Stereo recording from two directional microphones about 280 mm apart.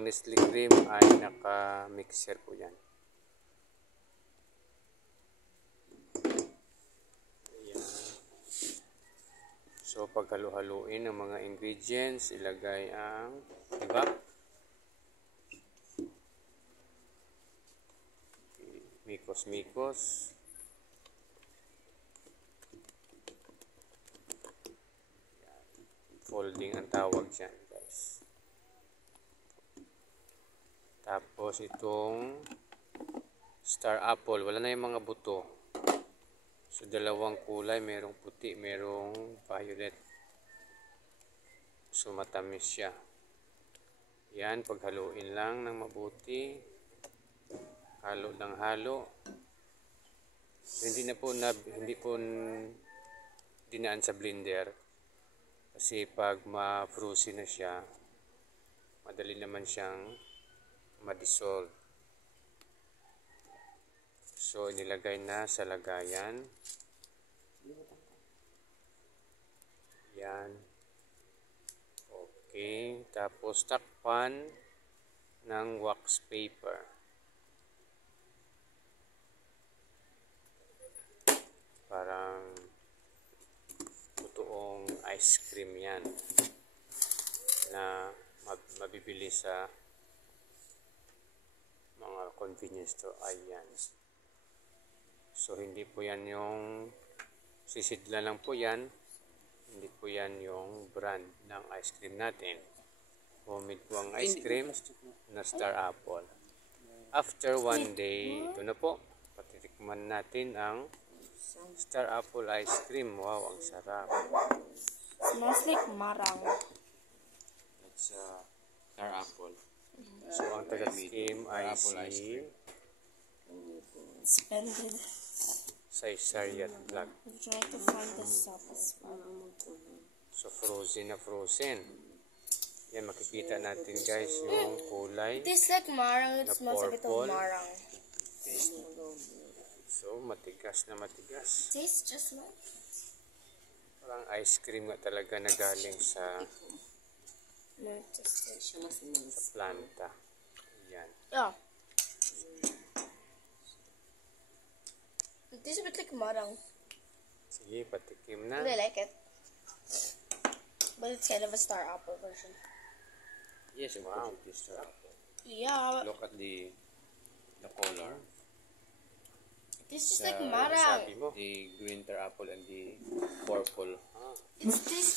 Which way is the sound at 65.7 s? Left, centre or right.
Centre.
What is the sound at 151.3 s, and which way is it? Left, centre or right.
Speech, centre.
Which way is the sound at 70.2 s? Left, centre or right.
Centre.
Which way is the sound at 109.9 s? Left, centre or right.
Centre.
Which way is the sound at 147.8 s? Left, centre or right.
Left.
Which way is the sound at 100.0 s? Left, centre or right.
Centre.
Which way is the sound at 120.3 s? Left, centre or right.
Centre.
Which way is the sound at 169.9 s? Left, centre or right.
Left.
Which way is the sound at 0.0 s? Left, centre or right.
Centre.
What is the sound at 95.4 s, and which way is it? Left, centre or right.
Speech, centre.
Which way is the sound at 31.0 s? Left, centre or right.
Centre.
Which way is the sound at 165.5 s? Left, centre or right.
Left.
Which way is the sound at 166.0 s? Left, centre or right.
Centre.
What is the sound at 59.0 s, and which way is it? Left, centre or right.
Speech, centre.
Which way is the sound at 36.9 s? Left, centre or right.
Centre.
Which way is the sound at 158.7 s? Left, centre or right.
Centre.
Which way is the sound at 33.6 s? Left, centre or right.
Centre.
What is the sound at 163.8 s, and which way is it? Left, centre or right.
Speech, centre.